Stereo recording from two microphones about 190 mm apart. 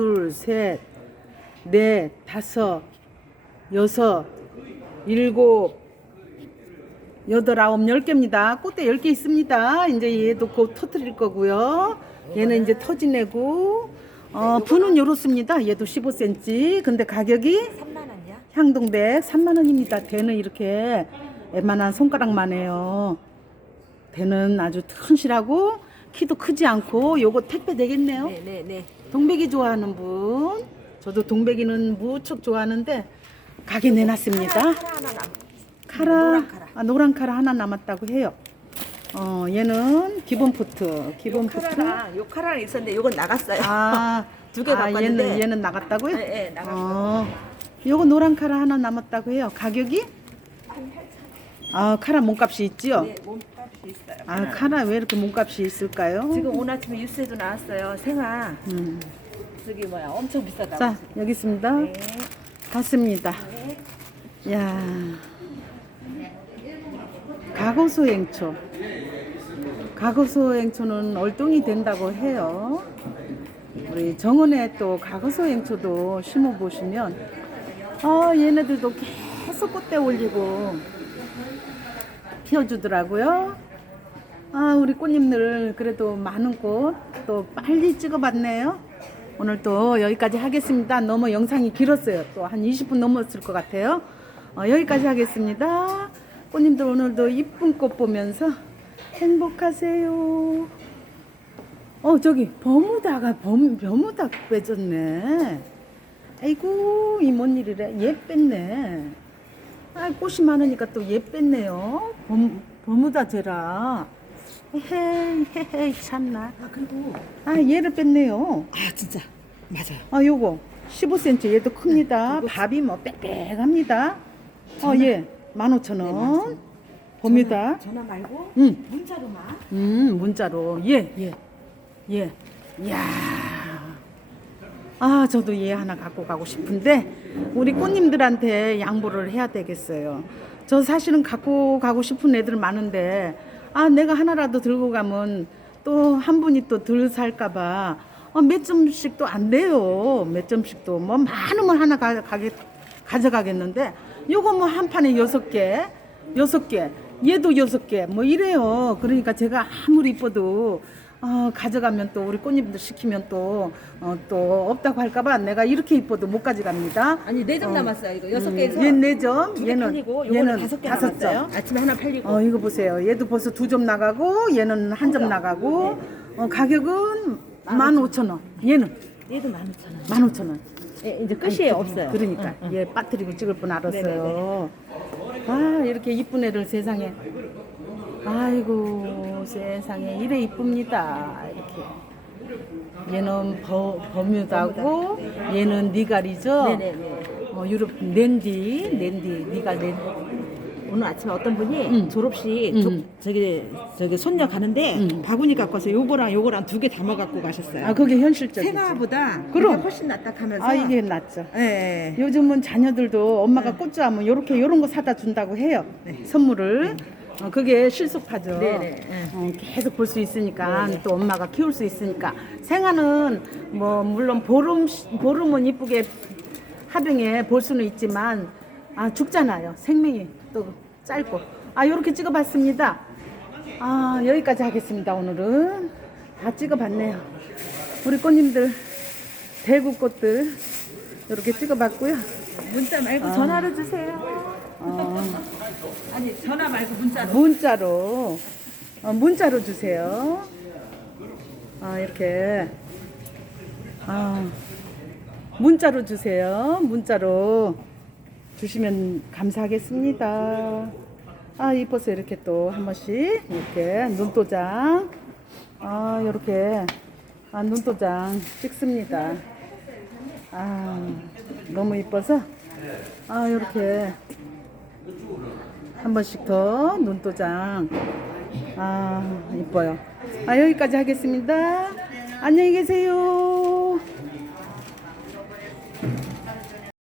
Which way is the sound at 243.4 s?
20° left (ahead or behind).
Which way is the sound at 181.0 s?
20° left (ahead or behind).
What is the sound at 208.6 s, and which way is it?
A woman's voice, 55° left (ahead or behind).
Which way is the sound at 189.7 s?
5° right (ahead or behind).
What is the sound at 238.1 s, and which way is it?
A woman's voice, 5° right (ahead or behind).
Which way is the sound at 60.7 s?
5° right (ahead or behind).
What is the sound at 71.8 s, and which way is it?
A woman's voice, 10° right (ahead or behind).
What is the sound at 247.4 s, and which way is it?
Speech, 5° right (ahead or behind).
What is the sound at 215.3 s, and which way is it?
A woman's voice, centre (ahead or behind).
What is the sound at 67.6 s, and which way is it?
Speech, centre (ahead or behind).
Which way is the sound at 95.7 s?
5° right (ahead or behind).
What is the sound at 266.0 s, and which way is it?
A woman's voice, 5° right (ahead or behind).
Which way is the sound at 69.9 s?
10° right (ahead or behind).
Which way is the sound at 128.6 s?
20° left (ahead or behind).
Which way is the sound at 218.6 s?
65° left (ahead or behind).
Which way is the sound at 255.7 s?
5° right (ahead or behind).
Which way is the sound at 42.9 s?
10° left (ahead or behind).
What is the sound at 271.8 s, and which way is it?
A woman's voice, 5° right (ahead or behind).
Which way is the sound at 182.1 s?
Centre (ahead or behind).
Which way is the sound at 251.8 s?
Centre (ahead or behind).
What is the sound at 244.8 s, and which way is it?
Speech, centre (ahead or behind).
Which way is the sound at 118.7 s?
45° left (ahead or behind).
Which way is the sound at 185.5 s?
Centre (ahead or behind).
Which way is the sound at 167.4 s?
50° left (ahead or behind).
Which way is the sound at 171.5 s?
55° left (ahead or behind).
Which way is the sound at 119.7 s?
40° left (ahead or behind).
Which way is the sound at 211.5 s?
60° left (ahead or behind).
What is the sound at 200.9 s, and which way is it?
Speech, 20° left (ahead or behind).